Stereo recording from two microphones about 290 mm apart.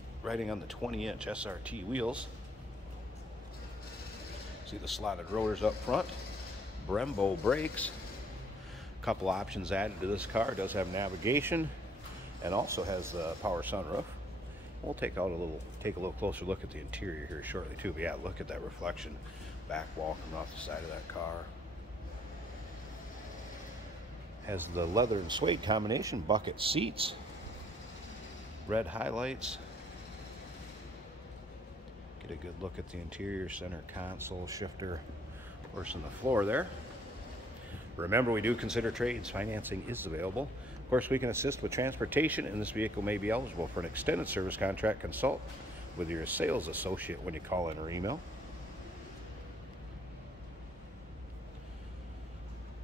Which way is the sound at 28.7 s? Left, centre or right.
Centre.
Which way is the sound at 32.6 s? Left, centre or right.
Centre.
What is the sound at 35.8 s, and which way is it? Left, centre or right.
Speech, centre.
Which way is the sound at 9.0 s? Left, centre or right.
Centre.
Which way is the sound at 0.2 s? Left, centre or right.
Centre.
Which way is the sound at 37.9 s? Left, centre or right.
Centre.